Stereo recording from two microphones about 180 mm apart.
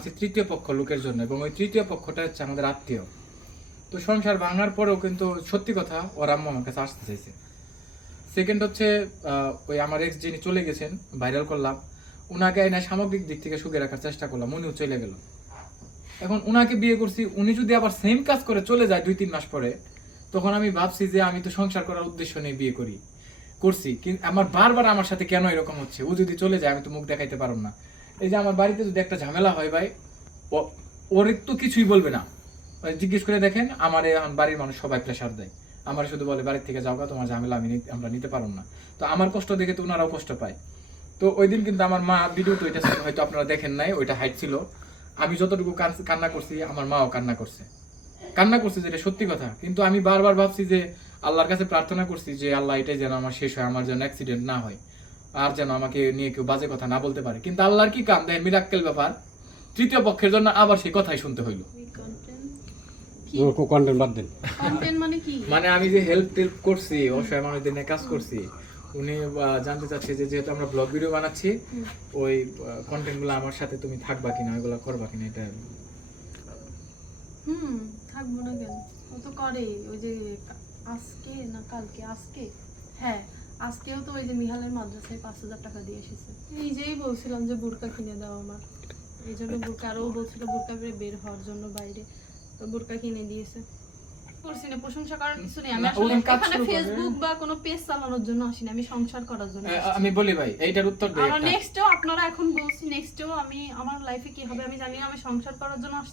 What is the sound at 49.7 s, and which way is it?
Speech, 25° right (ahead or behind).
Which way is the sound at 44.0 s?
25° right (ahead or behind).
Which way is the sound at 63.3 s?
20° right (ahead or behind).